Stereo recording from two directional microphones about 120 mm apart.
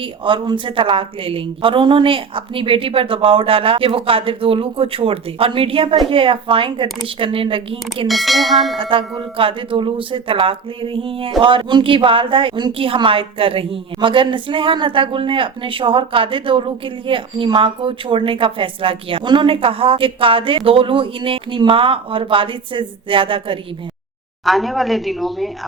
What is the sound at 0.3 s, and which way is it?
A woman's voice, 45° right (ahead or behind).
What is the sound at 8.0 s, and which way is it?
Bell, centre (ahead or behind).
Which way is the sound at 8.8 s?
45° right (ahead or behind).